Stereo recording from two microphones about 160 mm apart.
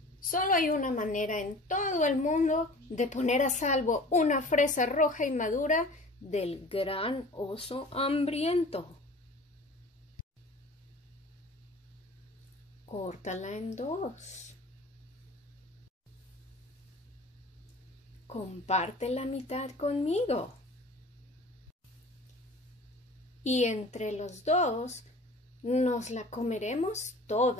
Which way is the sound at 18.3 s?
45° left (ahead or behind).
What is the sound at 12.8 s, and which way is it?
A woman's voice, 45° left (ahead or behind).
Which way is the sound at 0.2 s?
60° left (ahead or behind).